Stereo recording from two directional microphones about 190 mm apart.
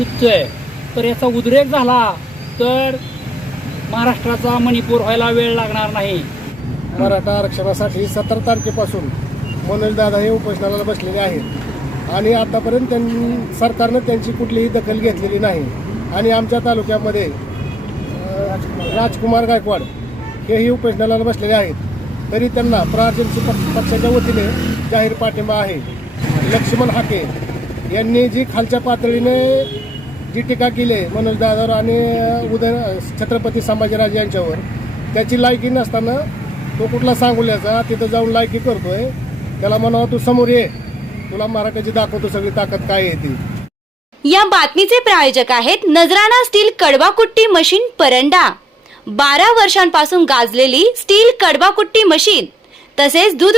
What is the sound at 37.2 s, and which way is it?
Speech, 10° left (ahead or behind).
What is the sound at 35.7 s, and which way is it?
Speech, 40° left (ahead or behind).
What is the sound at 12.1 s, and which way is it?
Speech, 40° left (ahead or behind).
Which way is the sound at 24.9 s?
40° left (ahead or behind).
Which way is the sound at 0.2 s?
5° left (ahead or behind).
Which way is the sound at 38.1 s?
40° left (ahead or behind).